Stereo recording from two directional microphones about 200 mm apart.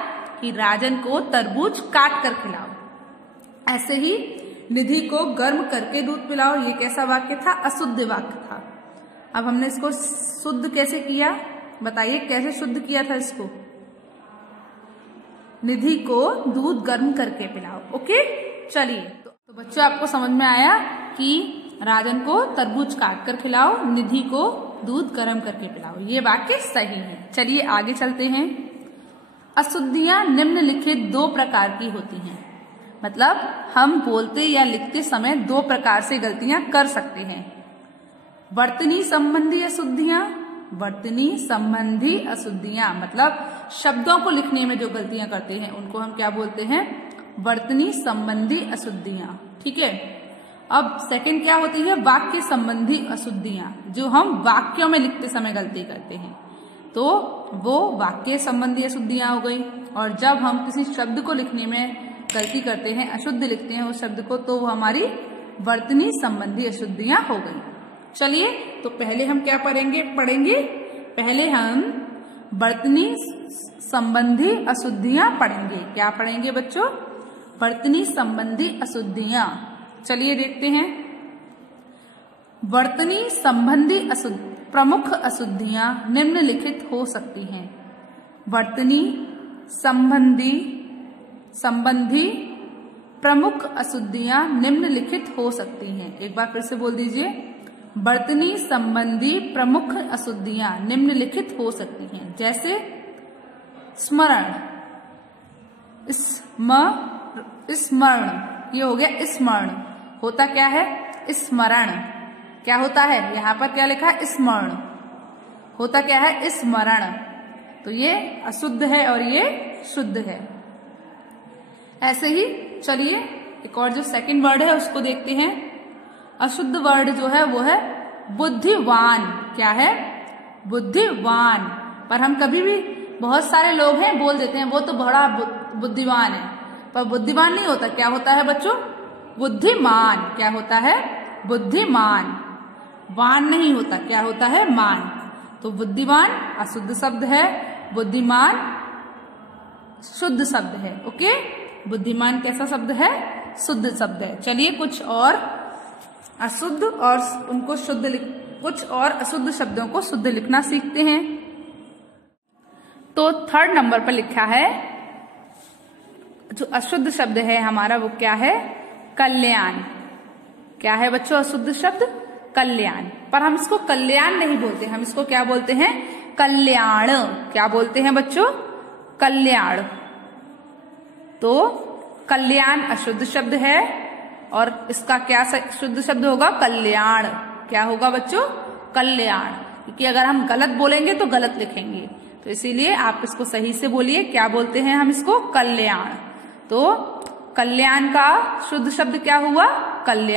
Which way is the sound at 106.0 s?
20° left (ahead or behind).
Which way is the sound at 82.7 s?
20° left (ahead or behind).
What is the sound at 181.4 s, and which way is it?
A woman's voice, 10° right (ahead or behind).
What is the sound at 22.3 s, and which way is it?
A woman's voice, 20° left (ahead or behind).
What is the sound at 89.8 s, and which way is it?
A woman's voice, 15° left (ahead or behind).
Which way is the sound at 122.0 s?
20° left (ahead or behind).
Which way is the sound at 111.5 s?
15° left (ahead or behind).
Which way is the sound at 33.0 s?
15° left (ahead or behind).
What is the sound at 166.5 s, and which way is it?
A woman's voice, 10° right (ahead or behind).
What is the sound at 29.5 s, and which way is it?
A woman's voice, 15° left (ahead or behind).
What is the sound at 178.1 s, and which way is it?
A woman's voice, 10° right (ahead or behind).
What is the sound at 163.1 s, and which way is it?
A woman's voice, 5° right (ahead or behind).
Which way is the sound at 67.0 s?
20° left (ahead or behind).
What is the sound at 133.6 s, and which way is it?
A woman's voice, 20° left (ahead or behind).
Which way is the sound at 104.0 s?
20° left (ahead or behind).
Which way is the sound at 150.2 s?
15° left (ahead or behind).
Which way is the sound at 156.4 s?
10° left (ahead or behind).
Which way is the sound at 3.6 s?
15° left (ahead or behind).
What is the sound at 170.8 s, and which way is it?
A woman's voice, 10° right (ahead or behind).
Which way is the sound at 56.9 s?
20° left (ahead or behind).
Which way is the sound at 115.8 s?
20° left (ahead or behind).